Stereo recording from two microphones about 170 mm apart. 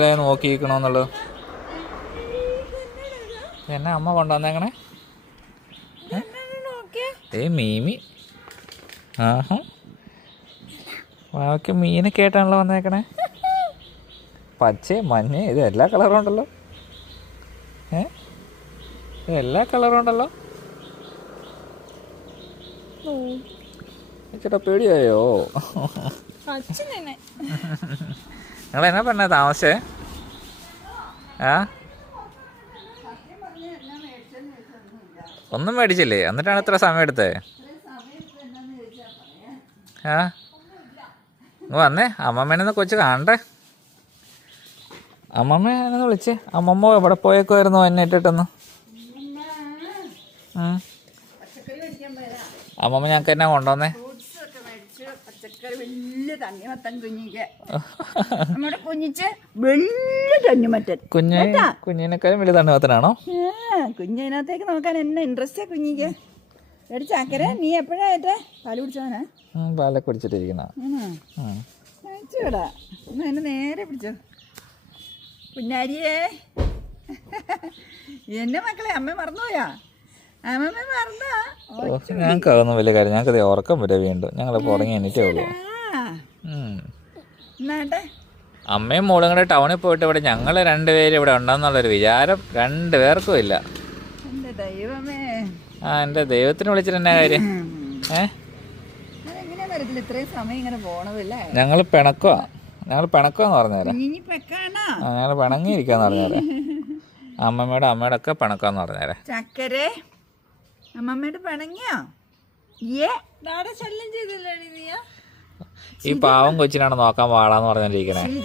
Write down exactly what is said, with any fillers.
നോക്കിയിരിക്കണമെന്നുള്ളത്. എന്നെ അമ്മ കൊണ്ടുവന്നേക്കണേ. ഏ മീമി, ആഹാ വാവയ്ക്ക് മീനൊക്കെ ആയിട്ടാണല്ലോ വന്നേക്കണേ. പച്ച മഞ്ഞ ഇത് എല്ലാ കളറും ഉണ്ടല്ലോ. ഏ ഇത് എല്ലാ കളറും ഉണ്ടല്ലോ. ചേട്ടാ പേടിയായോ? നിങ്ങൾ എന്നാ പറഞ്ഞ താമസേ? ആ ഒന്നും മേടിച്ചില്ലേ? എന്നിട്ടാണ് ഇത്ര സമയം എടുത്തേ? ആ വന്നേ, അമ്മമ്മേനെന്ന് കൊച്ചു കാണണ്ടേ. അമ്മമ്മ എന്നെ വിളിച്ചേ. അമ്മമ്മ എവിടെ പോയേക്കുമായിരുന്നു എന്നെ ഇട്ടിട്ടെന്ന്? അമ്മമ്മ ഞങ്ങൾക്ക് എന്നാ കൊണ്ടുവന്നേ? കുഞ്ഞിനേക്കാളും വലിയ തണ്ണിമത്തനാണോ? കുഞ്ഞിനകത്തേക്ക് നോക്കാൻ എന്നെ ഇൻട്രസ്റ്റ്. കുഞ്ഞിക്ക് എടി ചാക്കര, നീ എപ്പോഴാ ഏറ്റേ പാല് കുടിച്ചവനാ? പാലൊക്കെ കുടിച്ചിട്ടിരിക്കുന്ന എന്നെ നേരെ പിടിച്ചോ. കുഞ്ഞാരിയേ, എന്നെ മക്കളെ അമ്മ മറന്നുപോയാ? ഞങ്ങൾക്ക് അതൊന്നും വലിയ കാര്യം. ഞങ്ങൾക്ക് ഉറക്കം വരെ വീണ്ടും ഞങ്ങളിപ്പോൾ ഉറങ്ങി എണീറ്റേ ഉള്ളൂ. അമ്മയും മോളും കൂടെ ടൗണിൽ പോയിട്ട് ഇവിടെ ഞങ്ങൾ രണ്ടുപേരും ഇവിടെ ഉണ്ടെന്നുള്ളൊരു വിചാരം രണ്ടുപേർക്കും ഇല്ല. ആ എൻ്റെ ദൈവത്തിന് വിളിച്ചിട്ട് എന്നാ കാര്യം? ഏ ഞങ്ങൾ പിണക്കുവാ ഞങ്ങൾ പിണക്കുവാന്ന് പറഞ്ഞേരാ. ആ ഞങ്ങൾ പിണങ്ങിയിരിക്കാന്ന് പറഞ്ഞേരാ. അമ്മമ്മയുടെ അമ്മയുടെ ഒക്കെ പിണക്കാന്ന് പറഞ്ഞേരാ. ചക്കരെ അമ്മമ്മയുടെ പിണങ്ങിയോ? ഈ പാവം കൊച്ചിനാണ് നോക്കാൻ പാടാന്ന് പറഞ്ഞോണ്ടിരിക്കണേ.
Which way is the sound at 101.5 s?
50° left (ahead or behind).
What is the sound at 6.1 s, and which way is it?
Dog, 10° left (ahead or behind).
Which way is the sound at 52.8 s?
40° left (ahead or behind).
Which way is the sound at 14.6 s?
50° left (ahead or behind).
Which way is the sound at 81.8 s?
55° left (ahead or behind).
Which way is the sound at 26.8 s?
Centre (ahead or behind).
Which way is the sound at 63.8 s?
15° right (ahead or behind).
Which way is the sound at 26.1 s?
20° right (ahead or behind).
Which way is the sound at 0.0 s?
35° left (ahead or behind).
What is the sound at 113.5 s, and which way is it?
A woman's voice, 35° left (ahead or behind).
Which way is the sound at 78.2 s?
Centre (ahead or behind).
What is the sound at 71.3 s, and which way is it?
Speech, 55° left (ahead or behind).